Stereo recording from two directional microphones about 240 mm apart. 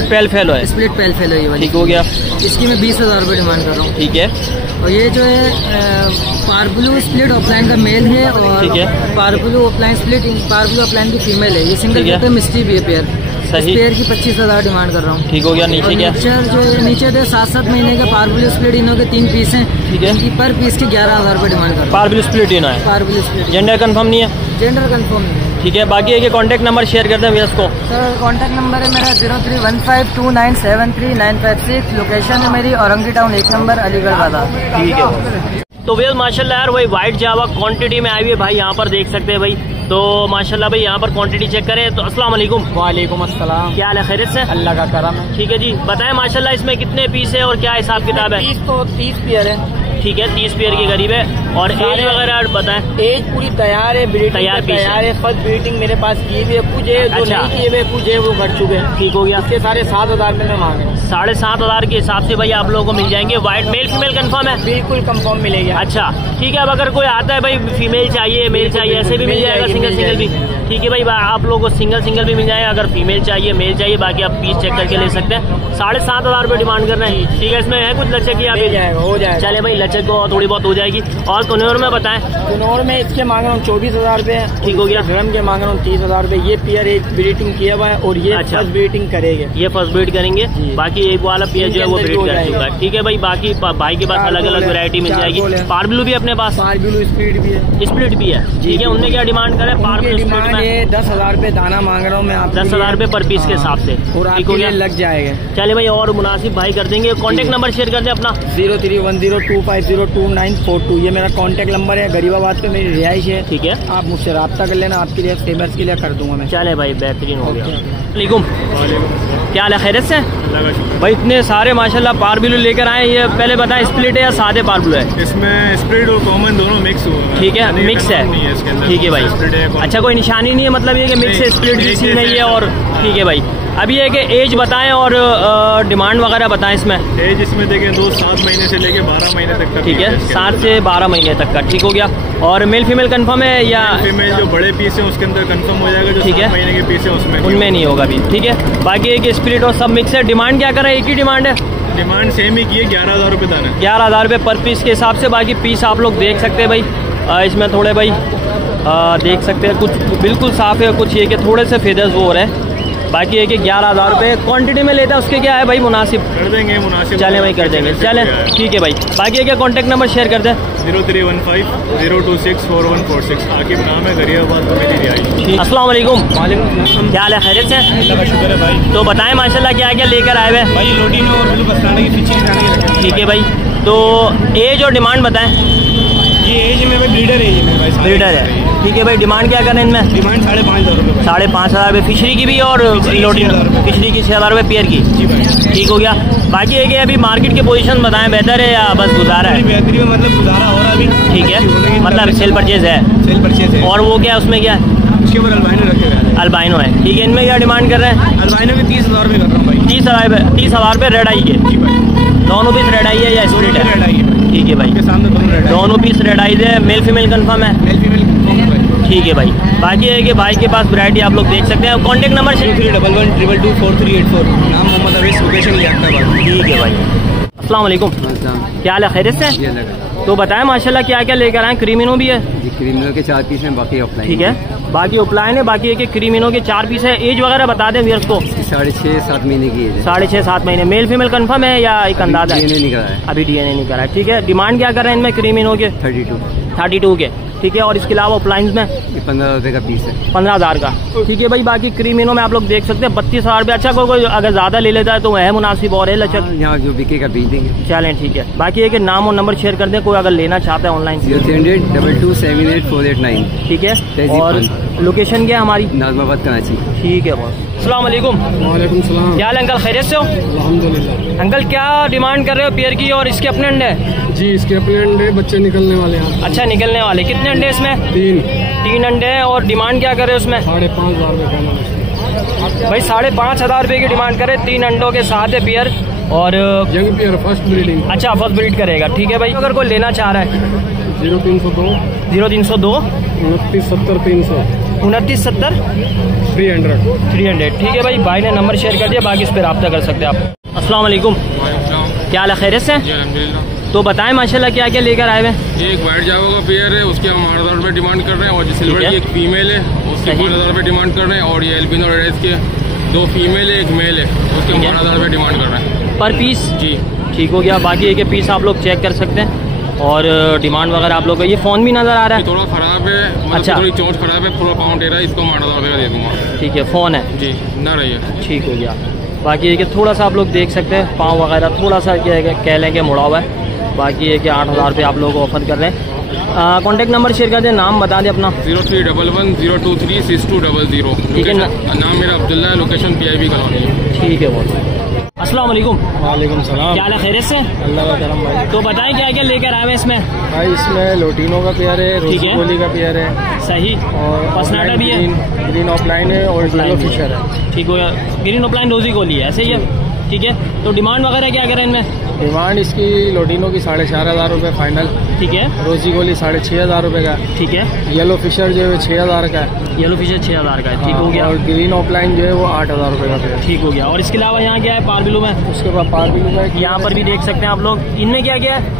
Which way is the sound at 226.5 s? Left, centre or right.
Centre.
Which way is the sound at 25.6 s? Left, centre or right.
Centre.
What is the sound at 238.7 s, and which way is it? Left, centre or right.
Speech, left.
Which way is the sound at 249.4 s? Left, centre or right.
Left.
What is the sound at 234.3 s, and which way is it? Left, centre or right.
Speech, centre.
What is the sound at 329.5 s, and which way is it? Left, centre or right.
Speech, centre.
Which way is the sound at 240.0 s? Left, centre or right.
Centre.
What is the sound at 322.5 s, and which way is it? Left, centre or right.
Speech, left.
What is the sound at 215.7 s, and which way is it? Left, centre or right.
A man's voice, centre.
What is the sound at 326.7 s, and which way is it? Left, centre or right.
Speech, centre.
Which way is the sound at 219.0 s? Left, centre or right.
Centre.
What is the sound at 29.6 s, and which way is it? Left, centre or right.
Speech, centre.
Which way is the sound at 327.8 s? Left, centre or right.
Left.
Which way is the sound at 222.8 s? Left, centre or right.
Left.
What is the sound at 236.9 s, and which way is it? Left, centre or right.
Speech, centre.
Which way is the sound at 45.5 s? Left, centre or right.
Centre.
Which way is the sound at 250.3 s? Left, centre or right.
Centre.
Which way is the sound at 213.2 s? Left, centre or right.
Centre.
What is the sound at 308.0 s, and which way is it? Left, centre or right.
Speech, left.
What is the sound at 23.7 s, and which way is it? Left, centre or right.
Speech, centre.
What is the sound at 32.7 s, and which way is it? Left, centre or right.
Speech, centre.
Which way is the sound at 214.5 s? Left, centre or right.
Centre.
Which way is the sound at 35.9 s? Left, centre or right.
Centre.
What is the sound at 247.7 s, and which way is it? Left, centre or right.
A man's voice, centre.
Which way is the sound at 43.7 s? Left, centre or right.
Centre.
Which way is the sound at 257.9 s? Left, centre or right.
Centre.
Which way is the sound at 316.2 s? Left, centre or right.
Centre.